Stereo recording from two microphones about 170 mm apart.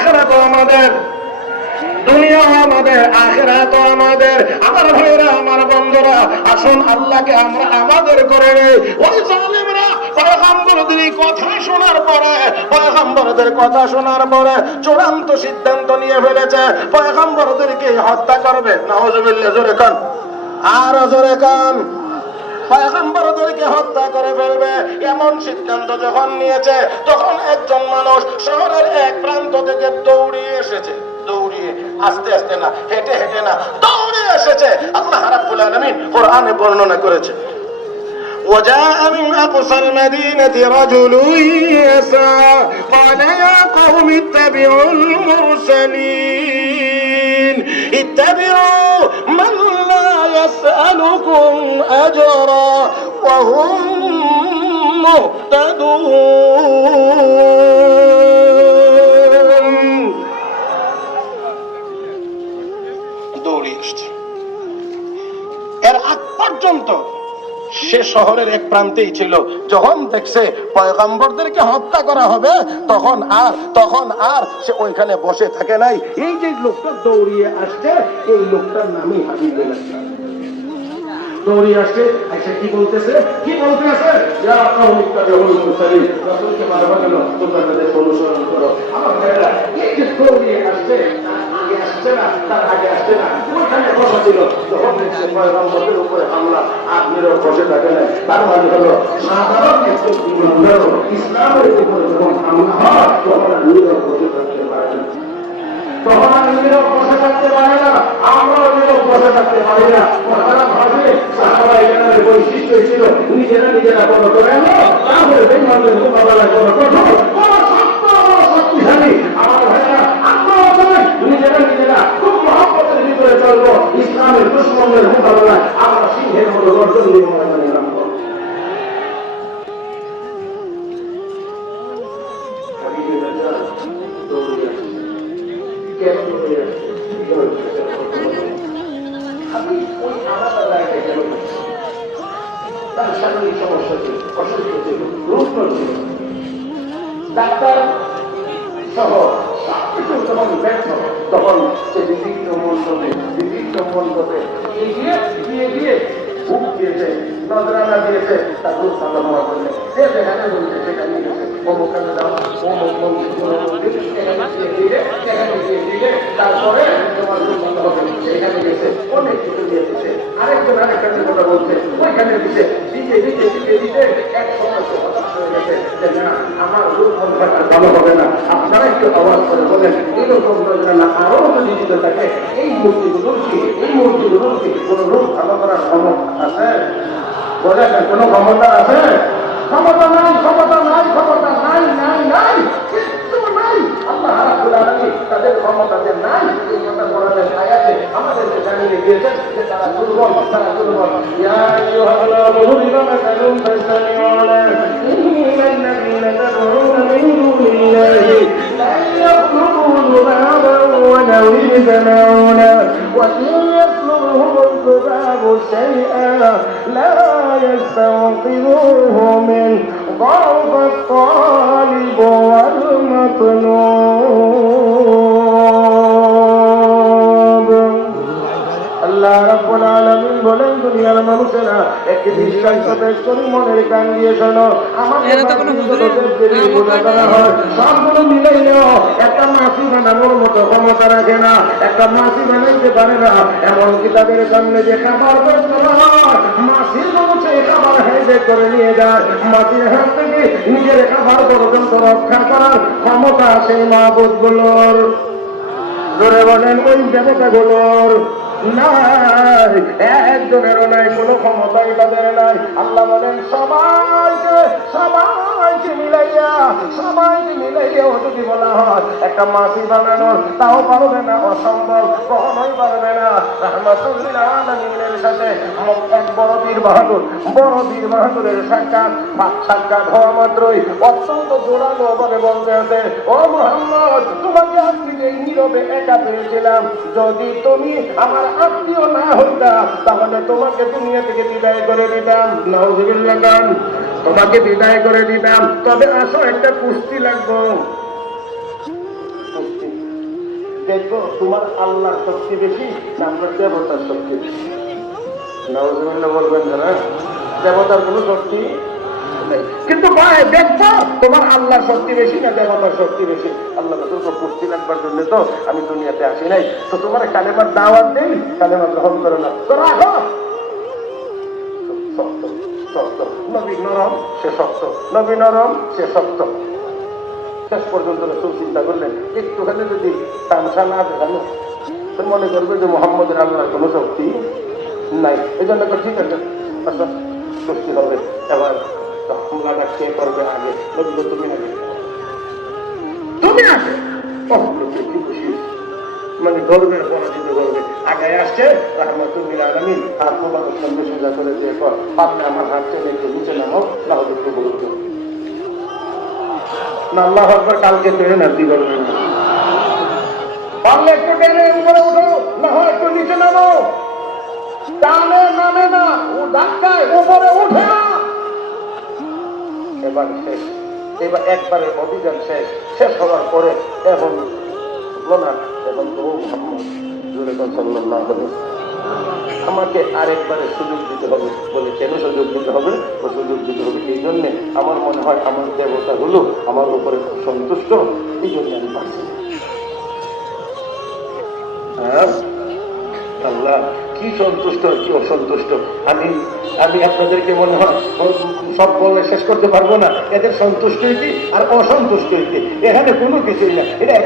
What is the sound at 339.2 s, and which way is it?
A man's voice, 40° right (ahead or behind).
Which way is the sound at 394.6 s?
60° right (ahead or behind).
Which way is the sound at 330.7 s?
20° right (ahead or behind).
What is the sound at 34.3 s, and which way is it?
Speech, 5° right (ahead or behind).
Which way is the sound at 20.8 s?
30° right (ahead or behind).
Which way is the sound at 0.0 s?
65° right (ahead or behind).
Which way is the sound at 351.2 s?
35° right (ahead or behind).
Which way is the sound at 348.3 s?
50° right (ahead or behind).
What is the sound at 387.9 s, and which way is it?
Speech, 40° right (ahead or behind).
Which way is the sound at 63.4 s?
45° right (ahead or behind).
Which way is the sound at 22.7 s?
10° right (ahead or behind).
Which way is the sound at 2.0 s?
65° right (ahead or behind).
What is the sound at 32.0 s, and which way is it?
Speech, 10° right (ahead or behind).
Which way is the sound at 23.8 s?
10° right (ahead or behind).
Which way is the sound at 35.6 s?
30° right (ahead or behind).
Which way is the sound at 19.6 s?
5° right (ahead or behind).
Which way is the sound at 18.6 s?
35° right (ahead or behind).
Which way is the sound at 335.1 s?
30° right (ahead or behind).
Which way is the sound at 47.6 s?
50° right (ahead or behind).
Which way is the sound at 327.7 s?
30° right (ahead or behind).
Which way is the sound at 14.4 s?
35° right (ahead or behind).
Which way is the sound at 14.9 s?
10° right (ahead or behind).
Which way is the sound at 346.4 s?
60° right (ahead or behind).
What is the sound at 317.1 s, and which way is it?
A man's voice, 20° left (ahead or behind).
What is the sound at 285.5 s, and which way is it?
A man's voice, 30° right (ahead or behind).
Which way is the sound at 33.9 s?
10° right (ahead or behind).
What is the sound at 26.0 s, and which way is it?
Speech, 10° right (ahead or behind).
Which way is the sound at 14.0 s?
15° right (ahead or behind).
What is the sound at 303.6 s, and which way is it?
A man's voice, 35° right (ahead or behind).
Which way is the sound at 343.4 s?
60° right (ahead or behind).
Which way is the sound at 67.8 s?
45° right (ahead or behind).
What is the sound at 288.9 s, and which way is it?
A man's voice, 35° right (ahead or behind).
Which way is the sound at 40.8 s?
55° right (ahead or behind).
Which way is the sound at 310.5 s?
65° right (ahead or behind).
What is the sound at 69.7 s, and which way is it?
A man's voice, 25° right (ahead or behind).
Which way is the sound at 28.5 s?
10° right (ahead or behind).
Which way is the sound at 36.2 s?
15° right (ahead or behind).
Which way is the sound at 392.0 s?
60° right (ahead or behind).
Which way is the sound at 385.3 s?
35° right (ahead or behind).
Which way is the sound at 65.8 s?
45° right (ahead or behind).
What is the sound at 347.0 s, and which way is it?
Speech, centre (ahead or behind).